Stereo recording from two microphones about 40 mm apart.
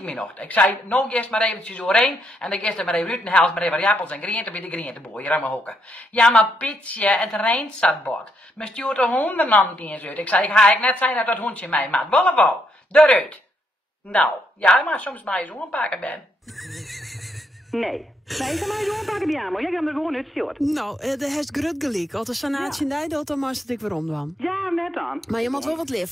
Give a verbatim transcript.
Nog. Ik zei, nog eerst maar eventjes doorheen en dan eerst er maar even uit en haal maar even appels en groenten bij de groenteboer hier aan mijn hoeken. Ja, maar Pietje, het regent zat bot. Me stuurt de honden nog niet eens uit. Ik zei, ik ga ik net zijn dat dat hondje mij maakt. Wolle wou, eruit. Nou, ja, maar soms maar je zo aanpakken ben. Nee, nee, ik ga maar zo aanpakken die aan, maar jij gaat me gewoon uitstuurt. Nou, de heeft grut gelijk. Als de sanaatje ja. in die dood, dan moest het ik weer omdwam. Ja, net dan. Maar je moet wel wat lief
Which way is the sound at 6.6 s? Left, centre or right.
Left.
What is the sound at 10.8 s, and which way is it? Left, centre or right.
Speech, left.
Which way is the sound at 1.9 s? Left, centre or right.
Centre.